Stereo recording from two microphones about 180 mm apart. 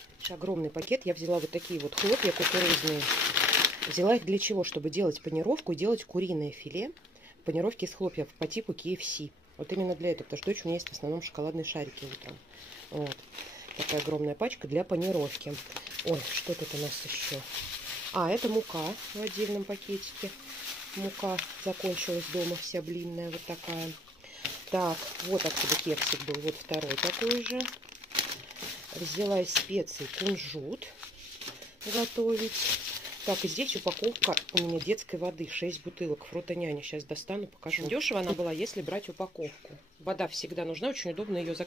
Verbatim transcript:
Огромный пакет. Я взяла вот такие вот хлопья кукурузные. Взяла их для чего? Чтобы делать панировку, делать куриное филе. Панировки из хлопьев по типу кей эф си. Вот именно для этого, потому что дочь у меня есть в основном шоколадные шарики утром. Вот. Такая огромная пачка для панировки. Ой, что тут у нас еще? А, это мука в отдельном пакетике. Мука закончилась дома, вся блинная, вот такая. Так, вот откуда кексик был, вот второй такой же. Взяла из специй кунжут готовить. Так, и здесь упаковка у меня детской воды, шесть бутылок, фрутоняня. Сейчас достану, покажу. Дешево она была, если брать упаковку. Вода всегда нужна, очень удобно ее закрыть.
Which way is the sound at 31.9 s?
10° right (ahead or behind).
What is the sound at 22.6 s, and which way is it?
Speech, 15° right (ahead or behind).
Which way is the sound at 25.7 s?
15° right (ahead or behind).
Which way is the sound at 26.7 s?
5° right (ahead or behind).